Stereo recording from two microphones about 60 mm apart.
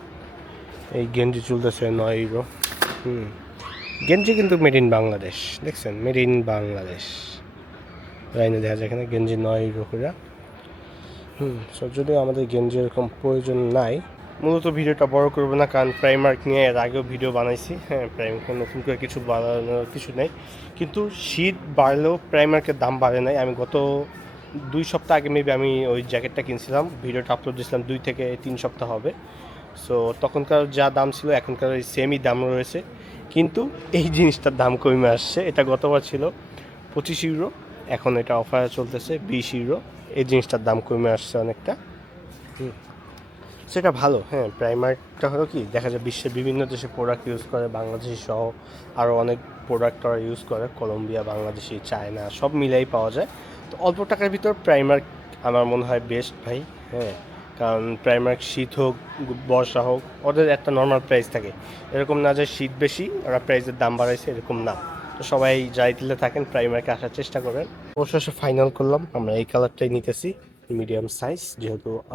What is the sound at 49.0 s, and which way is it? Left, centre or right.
Speech, centre.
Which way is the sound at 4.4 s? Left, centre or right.
Right.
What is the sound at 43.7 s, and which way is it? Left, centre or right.
Speech, centre.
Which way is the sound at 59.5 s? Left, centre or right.
Centre.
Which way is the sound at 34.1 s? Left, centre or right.
Left.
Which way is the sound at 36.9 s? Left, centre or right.
Centre.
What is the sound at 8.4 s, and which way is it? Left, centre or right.
Speech, centre.